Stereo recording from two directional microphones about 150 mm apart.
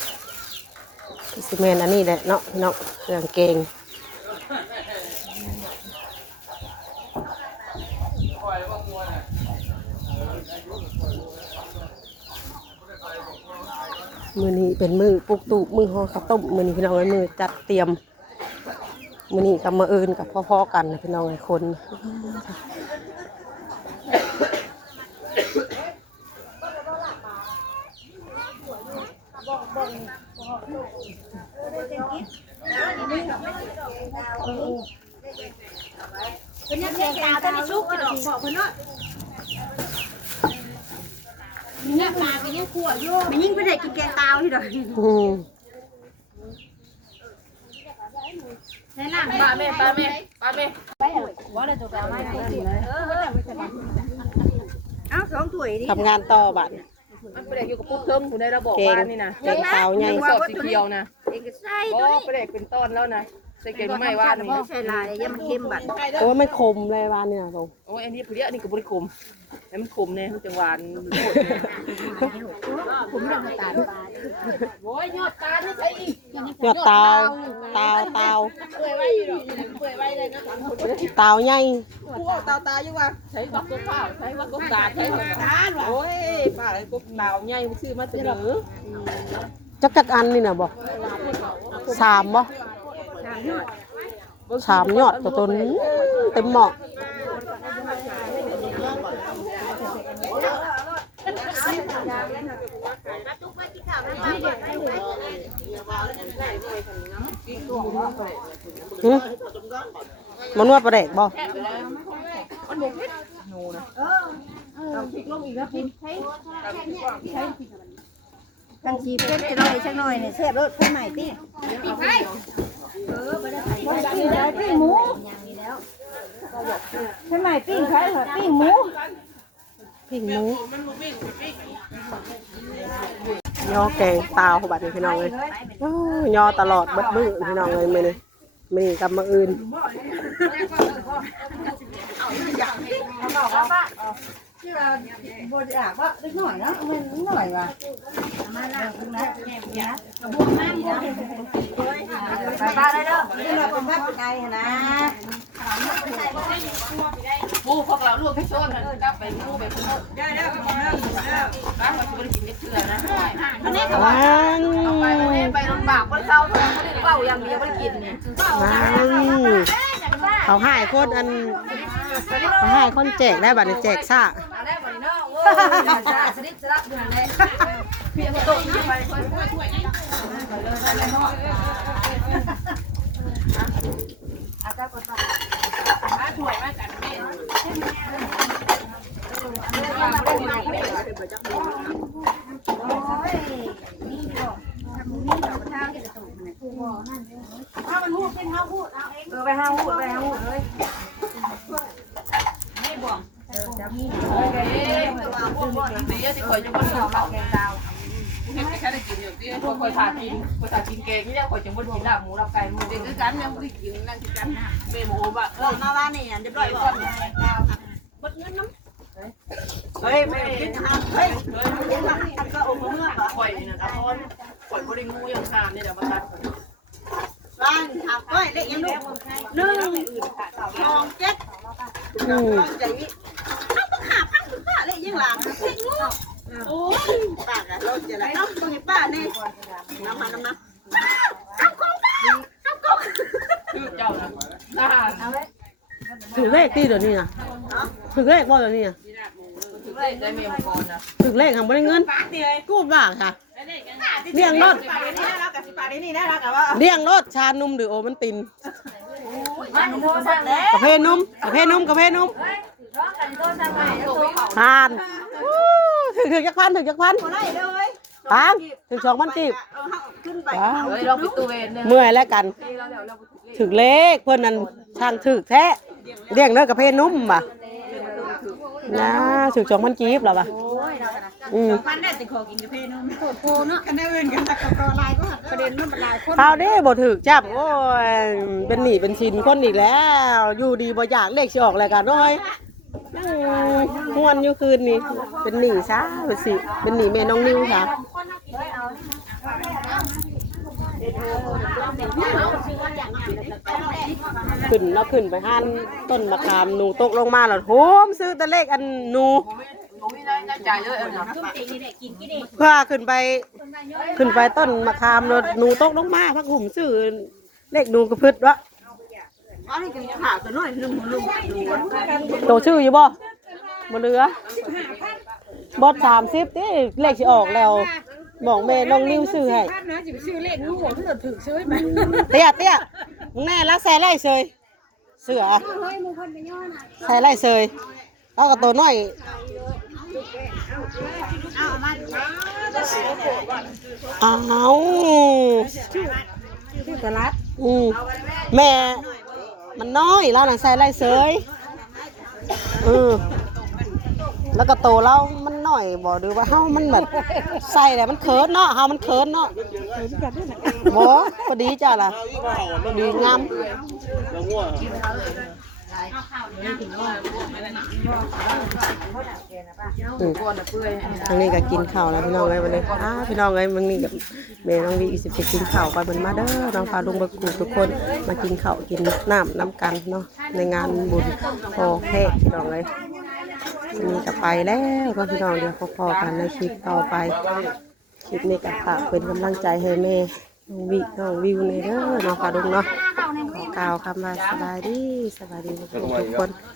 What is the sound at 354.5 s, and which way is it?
Speech, 50° right (ahead or behind).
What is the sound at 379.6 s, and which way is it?
Speech, 5° left (ahead or behind).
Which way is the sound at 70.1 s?
60° left (ahead or behind).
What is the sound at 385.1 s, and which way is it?
Speech, 20° left (ahead or behind).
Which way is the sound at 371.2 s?
55° left (ahead or behind).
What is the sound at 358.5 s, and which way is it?
Speech, 35° right (ahead or behind).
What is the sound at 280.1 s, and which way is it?
Speech, 45° right (ahead or behind).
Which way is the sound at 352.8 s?
40° right (ahead or behind).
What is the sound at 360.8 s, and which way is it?
Speech, 25° right (ahead or behind).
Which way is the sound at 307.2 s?
10° left (ahead or behind).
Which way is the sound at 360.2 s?
5° right (ahead or behind).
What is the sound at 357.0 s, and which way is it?
Speech, 40° right (ahead or behind).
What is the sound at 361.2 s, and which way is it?
Speech, 35° right (ahead or behind).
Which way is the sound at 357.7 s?
60° right (ahead or behind).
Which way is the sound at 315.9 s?
55° left (ahead or behind).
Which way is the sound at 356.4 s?
80° right.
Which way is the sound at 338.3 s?
90° right.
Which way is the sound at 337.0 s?
85° right.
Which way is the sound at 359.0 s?
60° right (ahead or behind).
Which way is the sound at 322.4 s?
10° left (ahead or behind).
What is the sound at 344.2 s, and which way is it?
Speech, 65° right (ahead or behind).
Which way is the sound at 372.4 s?
10° left (ahead or behind).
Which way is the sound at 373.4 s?
5° left (ahead or behind).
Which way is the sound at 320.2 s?
5° right (ahead or behind).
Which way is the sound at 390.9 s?
15° right (ahead or behind).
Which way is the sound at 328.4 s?
30° right (ahead or behind).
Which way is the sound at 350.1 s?
60° right (ahead or behind).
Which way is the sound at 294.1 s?
45° left (ahead or behind).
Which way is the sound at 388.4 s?
25° right (ahead or behind).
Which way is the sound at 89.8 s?
20° left (ahead or behind).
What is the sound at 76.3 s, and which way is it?
Speech, 35° left (ahead or behind).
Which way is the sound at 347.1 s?
25° right (ahead or behind).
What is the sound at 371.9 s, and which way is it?
Speech, 35° left (ahead or behind).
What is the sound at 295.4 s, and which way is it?
Speech, 20° left (ahead or behind).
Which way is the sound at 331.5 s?
90° right.